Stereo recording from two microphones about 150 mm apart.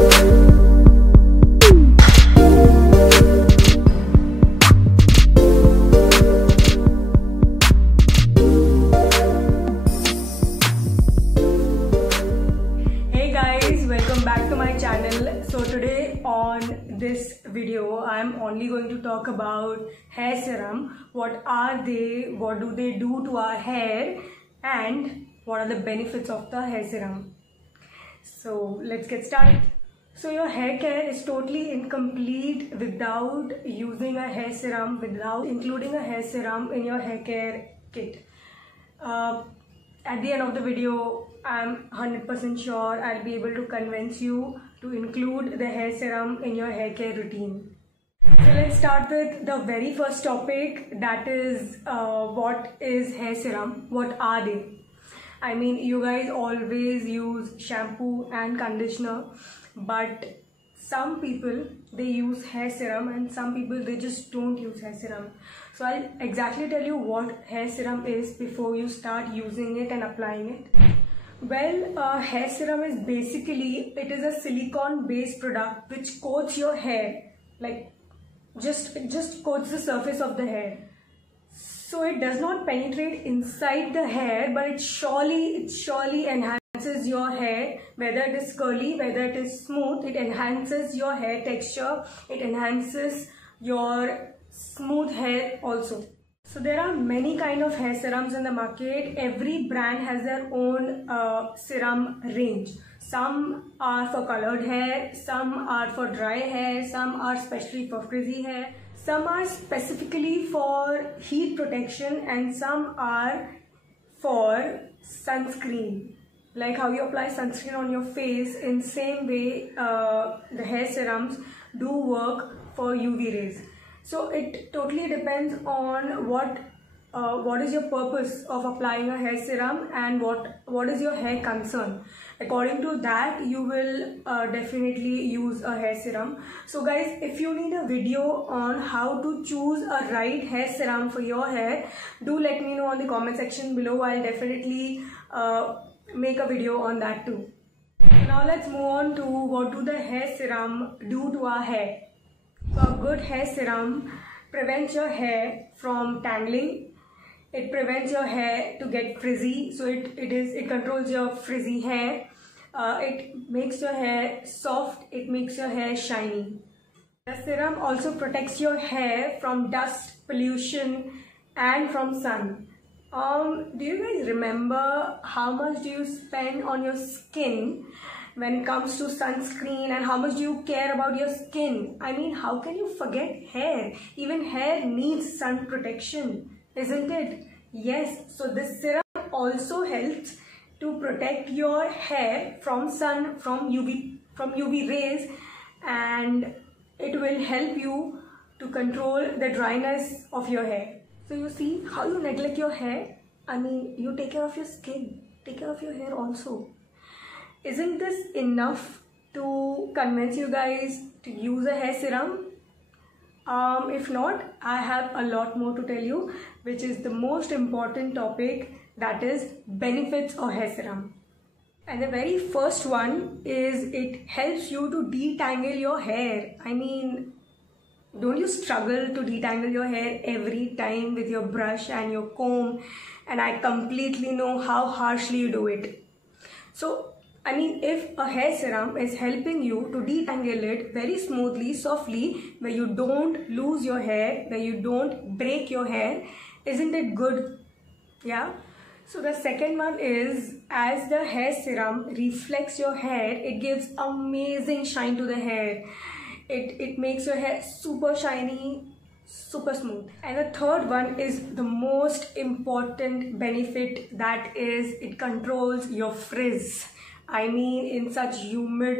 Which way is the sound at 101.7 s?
10° right (ahead or behind).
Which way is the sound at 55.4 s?
10° right (ahead or behind).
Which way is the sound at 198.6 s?
10° right (ahead or behind).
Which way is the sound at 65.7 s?
5° right (ahead or behind).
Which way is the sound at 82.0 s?
10° right (ahead or behind).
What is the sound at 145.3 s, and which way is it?
A woman's voice, 15° right (ahead or behind).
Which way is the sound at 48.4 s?
10° right (ahead or behind).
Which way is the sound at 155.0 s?
10° right (ahead or behind).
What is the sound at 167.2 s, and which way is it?
A woman's voice, 10° right (ahead or behind).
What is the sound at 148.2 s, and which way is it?
A woman's voice, 10° right (ahead or behind).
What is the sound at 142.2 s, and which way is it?
A woman's voice, 15° right (ahead or behind).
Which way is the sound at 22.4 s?
10° right (ahead or behind).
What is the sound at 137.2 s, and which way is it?
A woman's voice, 15° right (ahead or behind).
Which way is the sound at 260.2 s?
Centre (ahead or behind).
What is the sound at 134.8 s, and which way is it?
A woman's voice, 15° right (ahead or behind).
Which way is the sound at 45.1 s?
10° right (ahead or behind).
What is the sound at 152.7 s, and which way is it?
A woman's voice, centre (ahead or behind).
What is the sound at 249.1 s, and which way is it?
A woman's voice, 5° right (ahead or behind).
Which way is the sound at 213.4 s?
5° right (ahead or behind).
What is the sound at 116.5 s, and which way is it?
A woman's voice, 10° right (ahead or behind).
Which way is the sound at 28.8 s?
15° right (ahead or behind).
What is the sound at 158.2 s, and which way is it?
A woman's voice, 10° right (ahead or behind).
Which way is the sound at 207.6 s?
10° right (ahead or behind).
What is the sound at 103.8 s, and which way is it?
A woman's voice, 10° right (ahead or behind).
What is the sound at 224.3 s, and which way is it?
A woman's voice, centre (ahead or behind).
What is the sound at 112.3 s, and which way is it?
A woman's voice, 10° right (ahead or behind).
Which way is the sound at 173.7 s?
10° right (ahead or behind).